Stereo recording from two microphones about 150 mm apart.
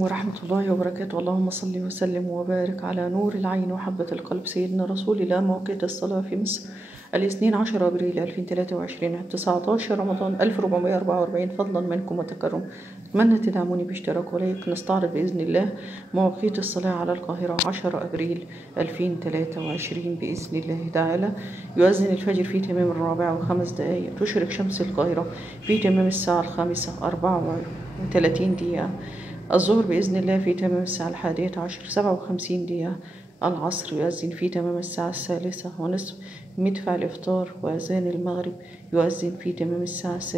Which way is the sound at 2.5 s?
10° right (ahead or behind).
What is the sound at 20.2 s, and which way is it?
A woman's voice, 20° right (ahead or behind).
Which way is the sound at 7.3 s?
10° right (ahead or behind).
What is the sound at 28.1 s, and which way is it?
A woman's voice, 10° right (ahead or behind).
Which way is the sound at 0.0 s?
10° right (ahead or behind).